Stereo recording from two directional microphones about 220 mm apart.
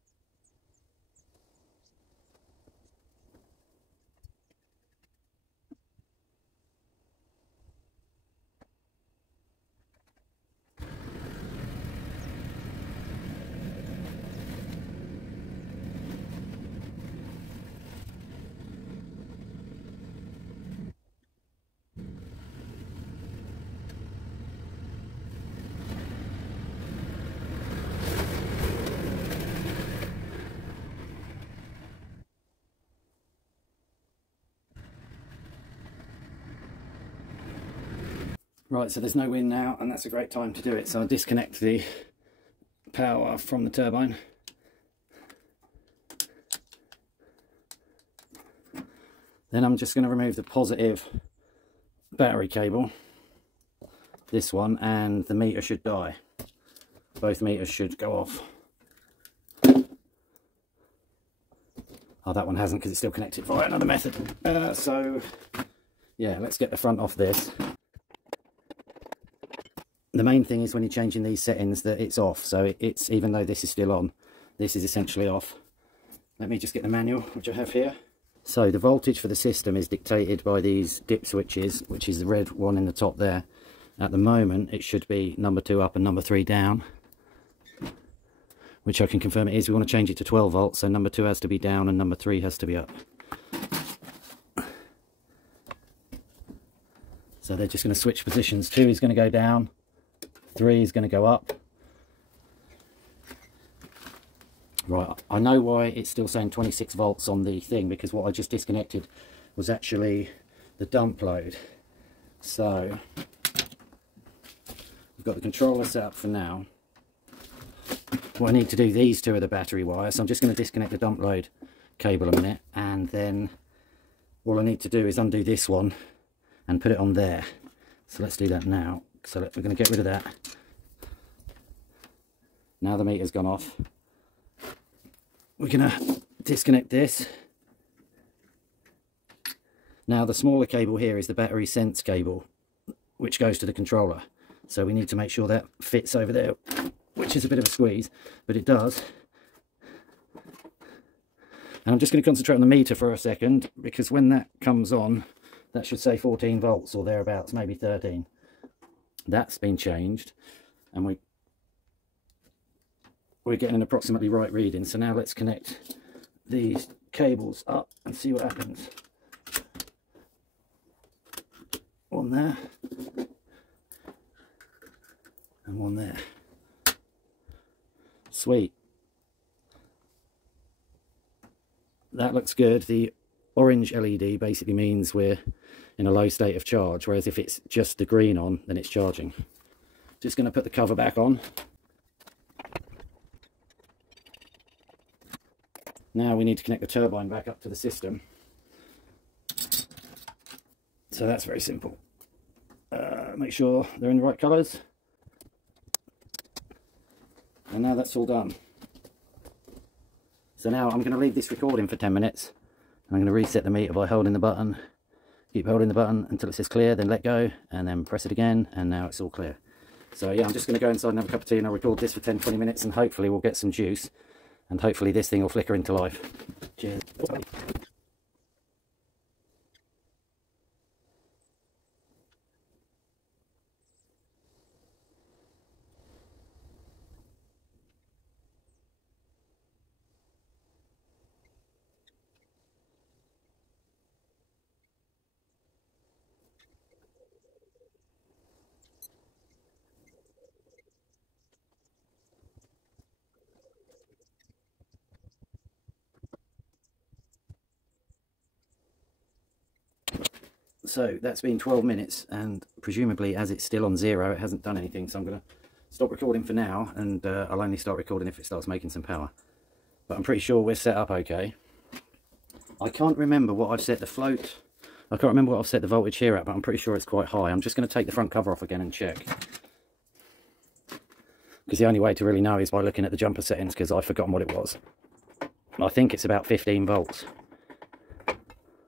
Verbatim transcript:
Right, so there's no wind now, and that's a great time to do it. So I'll disconnect the power from the turbine. Then I'm just going to remove the positive battery cable, this one, and the meter should die. Both meters should go off. Oh, that one hasn't because it's still connected via another method. Uh, so, yeah, let's get the front off this. The main thing is when you're changing these settings that it's off, so it's, even though this is still on, this is essentially off. Let me just get the manual, which I have here. So the voltage for the system is dictated by these dip switches, which is the red one in the top there. At the moment it should be number two up and number three down, which I can confirm it is. We want to change it to twelve volts, so number two has to be down and number three has to be up. So they're just going to switch positions. Two is going to go down, three is going to go up. Right, I know why it's still saying twenty-six volts on the thing, because what I just disconnected was actually the dump load. So we've got the controller set up for now. What I need to do, these two are the battery wires, so I'm just going to disconnect the dump load cable a minute, and then all I need to do is undo this one and put it on there. So let's do that now. So we're going to get rid of that. Now the meter's gone off. We're going to disconnect this. Now the smaller cable here is the battery sense cable, which goes to the controller. So we need to make sure that fits over there, which is a bit of a squeeze, but it does. And I'm just going to concentrate on the meter for a second, because when that comes on, that should say fourteen volts or thereabouts, maybe thirteen. That's been changed, and we we're getting an approximately right reading. So now let's connect these cables up and see what happens on there and one there. Sweet, that looks good. The orange L E D basically means we're in a low state of charge, whereas if it's just the green on, then it's charging. Just going to put the cover back on. Now we need to connect the turbine back up to the system. So that's very simple. Uh, make sure they're in the right colours. And now that's all done. So now I'm going to leave this recording for ten minutes. I'm going to reset the meter by holding the button. Keep holding the button until it says clear, then let go, and then press it again, and now it's all clear. So yeah, I'm just going to go inside and have a cup of tea, and I'll record this for ten to twenty minutes, and hopefully we'll get some juice, and hopefully this thing will flicker into life. Cheers. So that's been twelve minutes, and presumably as it's still on zero, it hasn't done anything. So I'm going to stop recording for now, and uh, I'll only start recording if it starts making some power. But I'm pretty sure we're set up okay. I can't remember what I've set the float. I can't remember what I've set the voltage here at, but I'm pretty sure it's quite high. I'm just going to take the front cover off again and check, because the only way to really know is by looking at the jumper settings, because I've forgotten what it was. I think it's about fifteen volts.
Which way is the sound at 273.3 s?
Centre (ahead or behind).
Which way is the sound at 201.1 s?
40° left (ahead or behind).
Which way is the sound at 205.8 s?
5° left (ahead or behind).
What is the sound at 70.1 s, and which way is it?
Speech, 30° left (ahead or behind).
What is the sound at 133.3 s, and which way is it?
Speech, 25° left (ahead or behind).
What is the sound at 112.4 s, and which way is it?
Speech, 30° left (ahead or behind).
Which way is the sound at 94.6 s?
15° left (ahead or behind).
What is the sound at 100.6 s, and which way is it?
Speech, 50° left (ahead or behind).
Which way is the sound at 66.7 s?
15° left (ahead or behind).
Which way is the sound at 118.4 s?
40° left (ahead or behind).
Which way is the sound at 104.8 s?
25° left (ahead or behind).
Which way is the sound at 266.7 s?
Centre (ahead or behind).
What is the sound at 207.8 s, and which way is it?
Speech, 25° left (ahead or behind).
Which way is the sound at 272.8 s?
20° right (ahead or behind).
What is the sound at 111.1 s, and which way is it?
Speech, 45° left (ahead or behind).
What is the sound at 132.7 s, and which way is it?
Speech, 20° left (ahead or behind).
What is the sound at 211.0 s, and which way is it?
Speech, 10° right (ahead or behind).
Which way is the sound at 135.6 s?
45° left (ahead or behind).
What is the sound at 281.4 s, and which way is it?
Speech, 5° right (ahead or behind).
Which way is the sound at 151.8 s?
35° left (ahead or behind).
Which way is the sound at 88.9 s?
30° left (ahead or behind).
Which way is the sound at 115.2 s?
30° left (ahead or behind).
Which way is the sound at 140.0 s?
25° left (ahead or behind).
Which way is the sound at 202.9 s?
40° left (ahead or behind).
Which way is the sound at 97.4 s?
35° left (ahead or behind).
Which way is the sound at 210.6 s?
5° left (ahead or behind).